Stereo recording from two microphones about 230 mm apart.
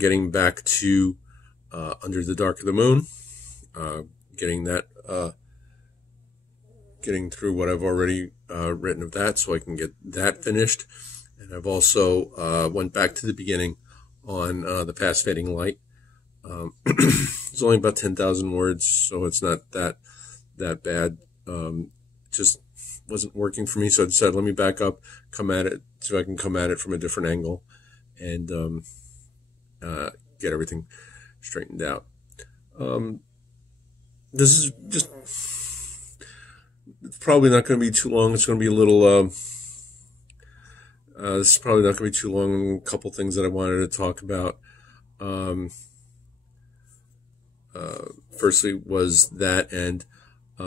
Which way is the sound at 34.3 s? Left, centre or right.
Centre.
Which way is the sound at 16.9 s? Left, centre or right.
Centre.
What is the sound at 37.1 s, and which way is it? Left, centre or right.
Speech, centre.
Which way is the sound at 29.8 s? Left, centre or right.
Centre.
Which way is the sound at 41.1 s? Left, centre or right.
Centre.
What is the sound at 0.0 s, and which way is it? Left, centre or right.
Speech, centre.